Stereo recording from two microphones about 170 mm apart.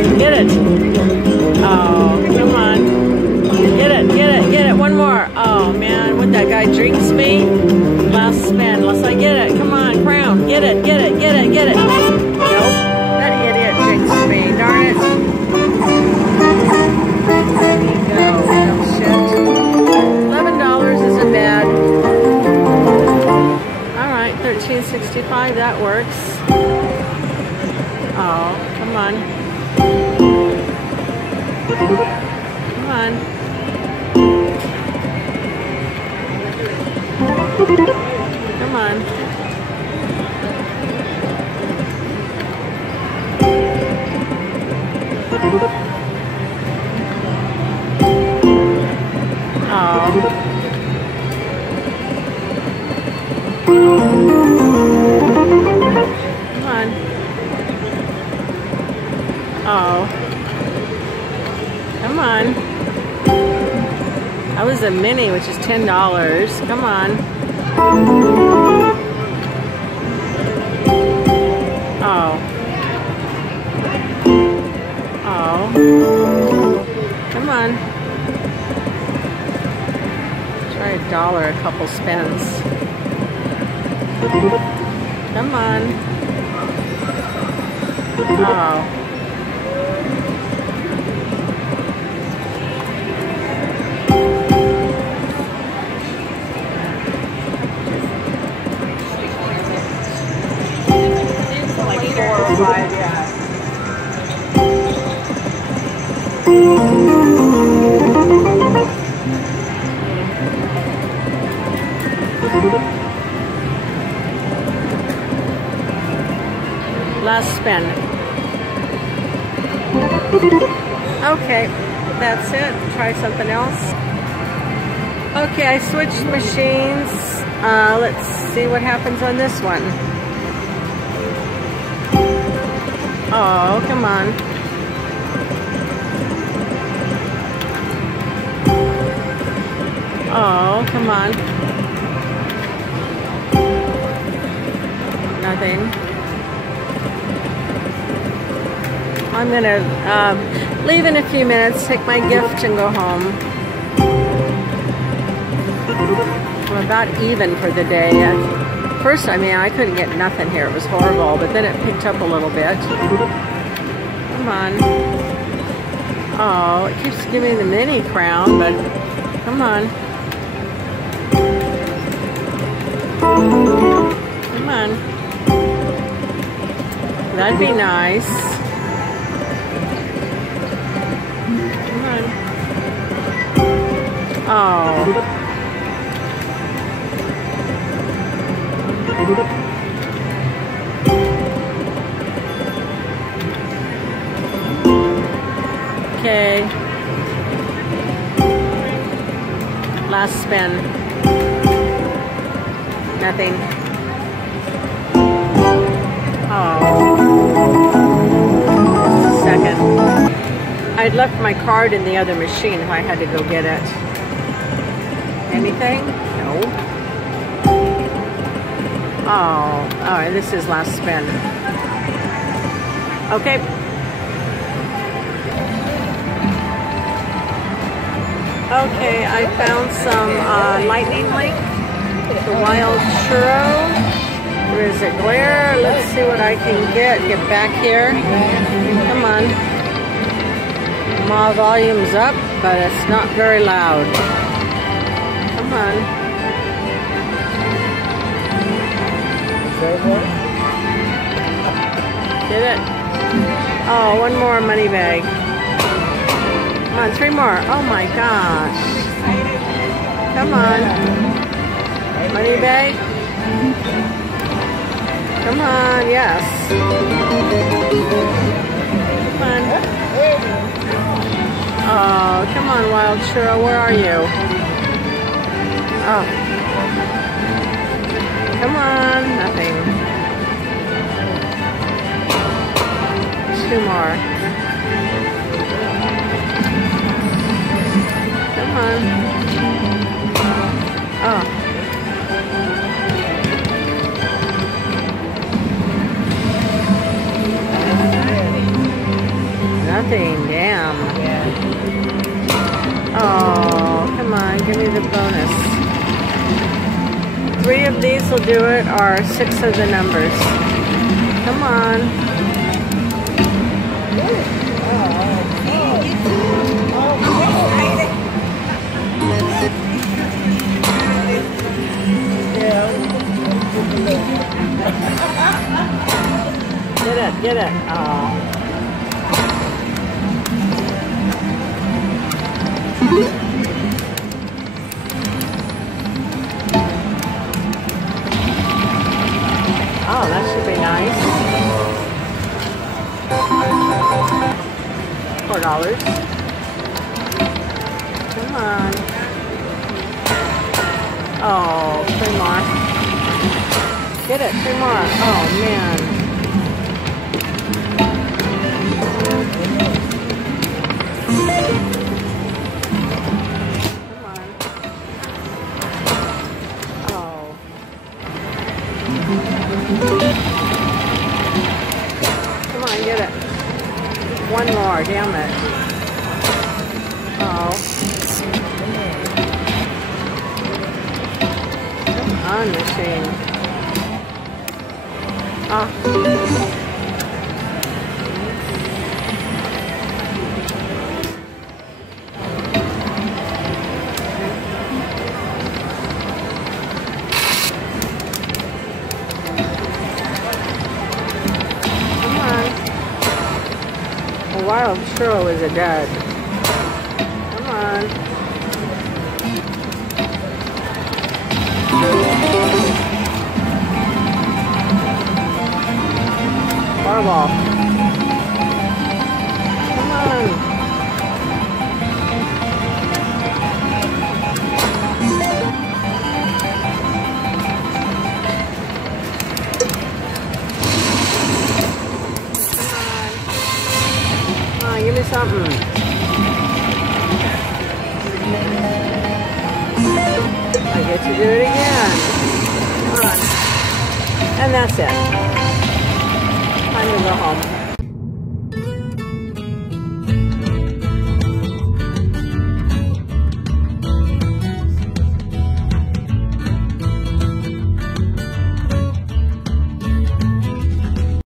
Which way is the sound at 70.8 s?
10° left (ahead or behind).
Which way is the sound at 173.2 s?
10° left (ahead or behind).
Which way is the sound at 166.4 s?
25° right (ahead or behind).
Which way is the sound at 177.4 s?
25° right (ahead or behind).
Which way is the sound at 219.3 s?
20° right (ahead or behind).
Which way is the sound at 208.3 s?
15° left (ahead or behind).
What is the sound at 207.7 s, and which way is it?
Music, 5° right (ahead or behind).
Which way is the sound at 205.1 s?
15° left (ahead or behind).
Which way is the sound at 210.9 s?
5° right (ahead or behind).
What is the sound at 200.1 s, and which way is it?
Speech, 25° right (ahead or behind).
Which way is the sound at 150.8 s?
25° right (ahead or behind).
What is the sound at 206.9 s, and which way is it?
Music, 10° left (ahead or behind).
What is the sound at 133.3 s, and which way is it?
Speech, 25° right (ahead or behind).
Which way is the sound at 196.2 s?
25° right (ahead or behind).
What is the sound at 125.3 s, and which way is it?
Speech, 5° right (ahead or behind).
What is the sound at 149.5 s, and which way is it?
Speech, 10° right (ahead or behind).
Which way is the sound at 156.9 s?
20° right (ahead or behind).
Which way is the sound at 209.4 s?
Centre (ahead or behind).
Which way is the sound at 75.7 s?
5° left (ahead or behind).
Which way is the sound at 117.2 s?
30° right (ahead or behind).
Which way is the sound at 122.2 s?
10° right (ahead or behind).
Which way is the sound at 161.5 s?
25° right (ahead or behind).